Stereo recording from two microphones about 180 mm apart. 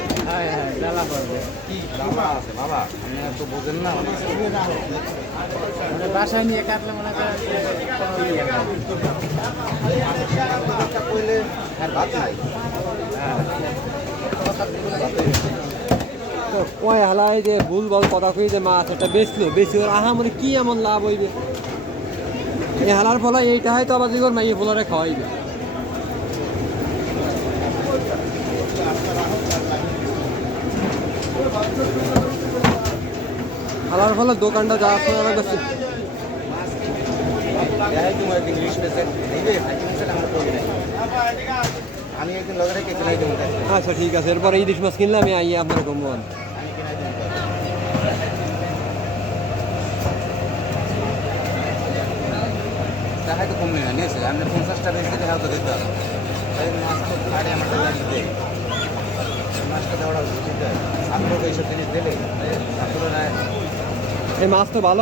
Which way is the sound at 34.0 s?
30° right (ahead or behind).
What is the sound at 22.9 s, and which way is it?
Speech, 35° right (ahead or behind).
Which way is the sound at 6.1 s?
20° right (ahead or behind).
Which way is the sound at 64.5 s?
45° right (ahead or behind).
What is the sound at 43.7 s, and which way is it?
A man's voice, 35° right (ahead or behind).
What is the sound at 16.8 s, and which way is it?
Speech, 40° right (ahead or behind).